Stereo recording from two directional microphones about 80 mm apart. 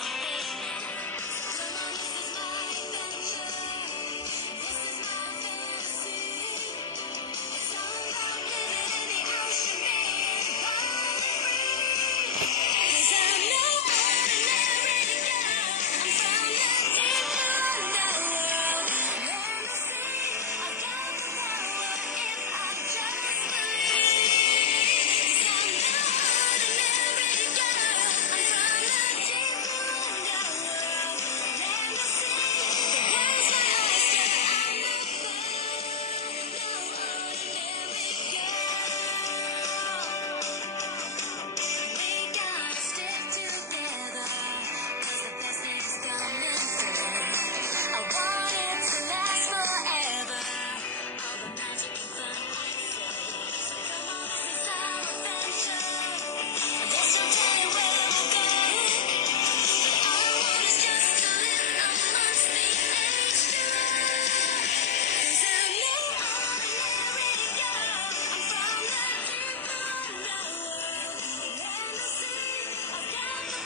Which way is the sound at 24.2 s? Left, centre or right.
Left.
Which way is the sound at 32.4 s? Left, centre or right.
Left.